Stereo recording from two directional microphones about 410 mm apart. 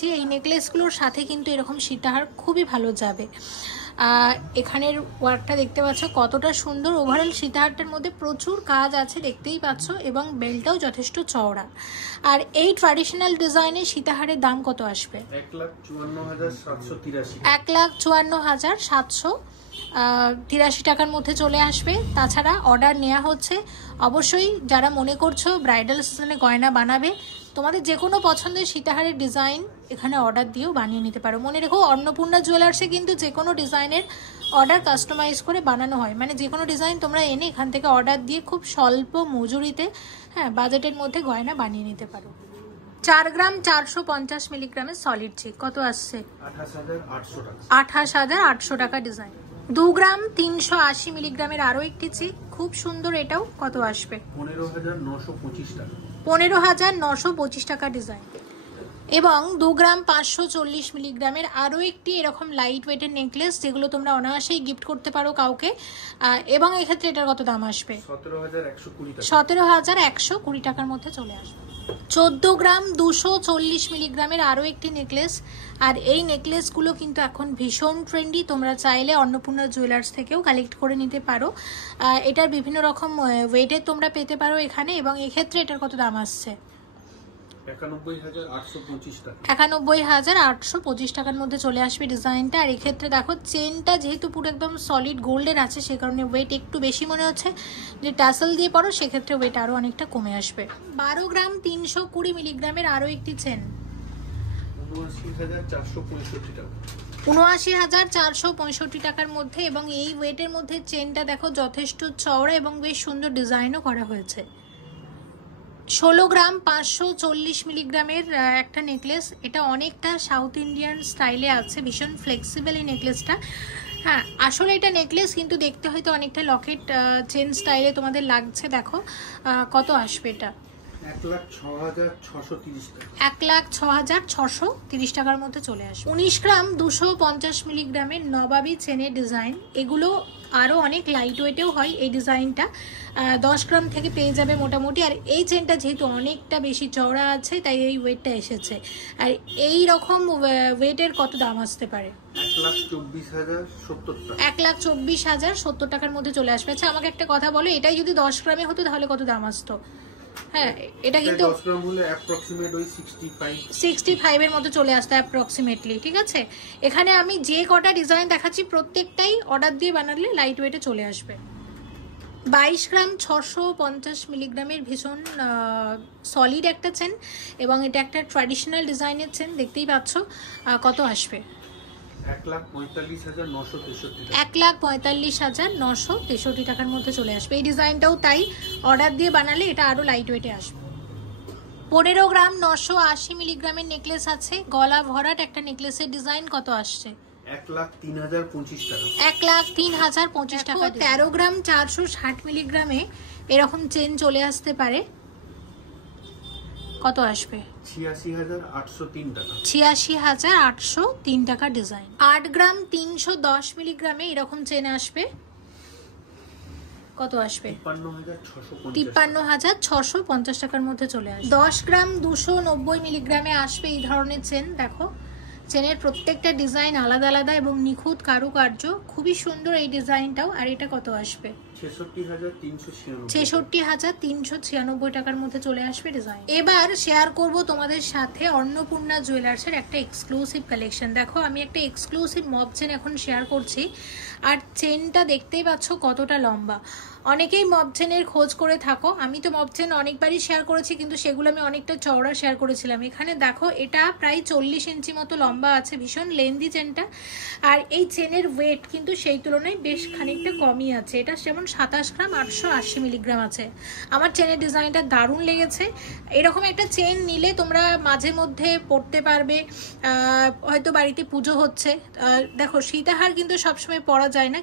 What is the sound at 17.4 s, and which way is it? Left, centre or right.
A woman's voice, centre.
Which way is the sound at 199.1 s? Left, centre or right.
Centre.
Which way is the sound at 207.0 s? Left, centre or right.
Centre.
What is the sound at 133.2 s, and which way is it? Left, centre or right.
A woman's voice, centre.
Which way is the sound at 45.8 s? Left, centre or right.
Centre.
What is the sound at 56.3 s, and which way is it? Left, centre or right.
A woman's voice, centre.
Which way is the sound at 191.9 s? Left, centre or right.
Centre.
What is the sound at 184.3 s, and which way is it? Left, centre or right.
A woman's voice, centre.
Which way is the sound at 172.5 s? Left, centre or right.
Centre.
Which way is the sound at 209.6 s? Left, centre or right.
Centre.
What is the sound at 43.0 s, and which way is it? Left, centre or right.
A woman's voice, centre.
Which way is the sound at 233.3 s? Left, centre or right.
Centre.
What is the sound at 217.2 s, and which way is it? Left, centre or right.
Speech, centre.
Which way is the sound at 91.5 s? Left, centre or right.
Centre.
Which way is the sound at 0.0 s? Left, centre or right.
Centre.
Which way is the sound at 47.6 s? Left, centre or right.
Centre.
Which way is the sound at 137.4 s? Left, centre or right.
Centre.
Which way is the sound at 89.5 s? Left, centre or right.
Centre.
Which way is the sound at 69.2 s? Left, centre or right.
Centre.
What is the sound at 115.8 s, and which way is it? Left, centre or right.
A woman's voice, centre.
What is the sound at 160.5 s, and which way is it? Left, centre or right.
A woman's voice, centre.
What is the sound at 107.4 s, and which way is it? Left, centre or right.
A woman's voice, right.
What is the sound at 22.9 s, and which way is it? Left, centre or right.
A woman's voice, centre.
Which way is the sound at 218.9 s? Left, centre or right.
Centre.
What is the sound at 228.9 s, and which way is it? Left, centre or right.
Speech, centre.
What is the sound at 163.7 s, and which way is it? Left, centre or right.
A woman's voice, centre.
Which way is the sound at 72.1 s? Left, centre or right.
Centre.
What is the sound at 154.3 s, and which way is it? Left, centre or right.
A woman's voice, centre.